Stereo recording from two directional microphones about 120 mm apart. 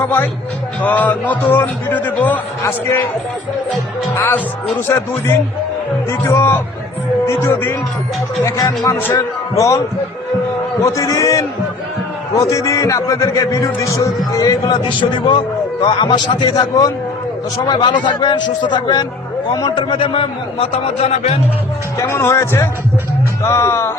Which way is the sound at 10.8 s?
25° left (ahead or behind).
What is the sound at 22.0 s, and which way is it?
A man's voice, 25° left (ahead or behind).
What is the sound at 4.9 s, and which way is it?
Speech, 30° left (ahead or behind).